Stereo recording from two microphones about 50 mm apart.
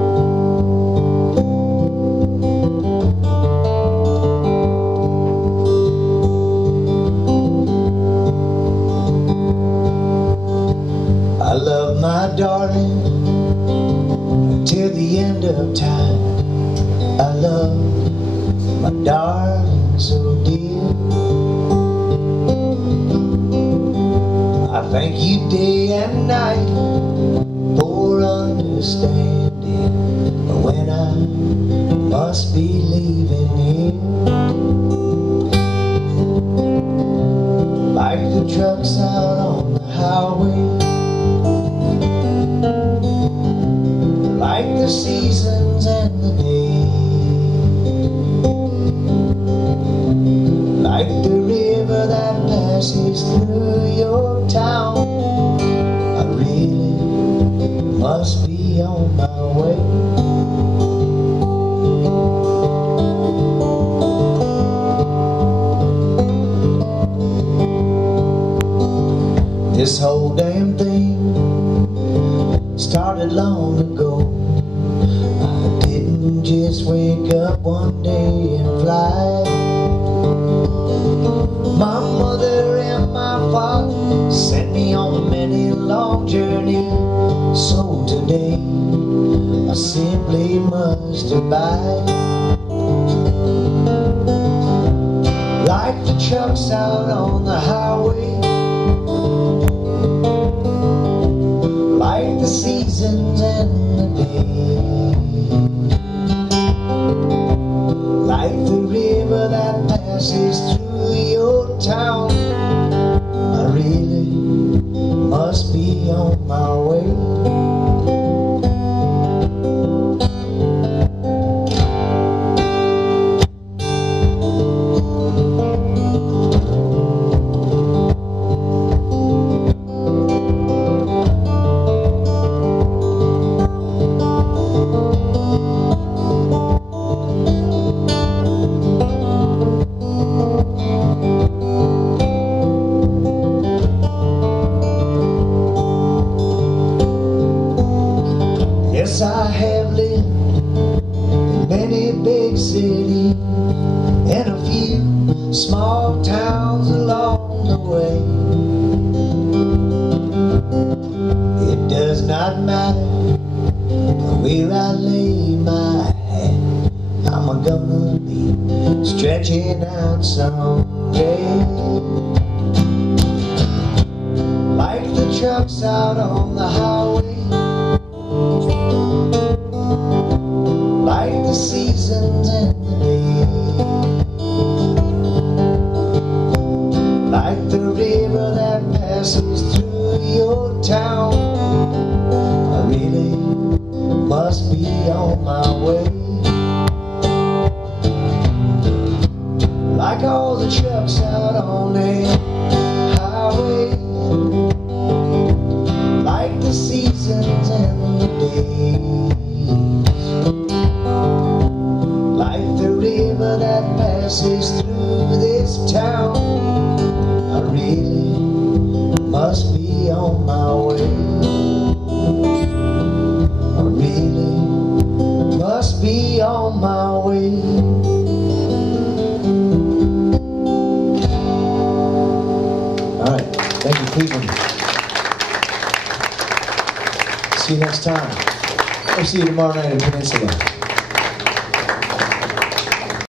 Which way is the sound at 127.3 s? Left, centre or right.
Centre.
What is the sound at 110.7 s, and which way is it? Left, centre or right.
Music, centre.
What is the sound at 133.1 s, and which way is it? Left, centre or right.
Music, centre.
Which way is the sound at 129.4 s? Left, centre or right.
Centre.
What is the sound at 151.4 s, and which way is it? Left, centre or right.
Music, centre.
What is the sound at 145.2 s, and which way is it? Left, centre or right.
Music, centre.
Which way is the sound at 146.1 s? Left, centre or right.
Centre.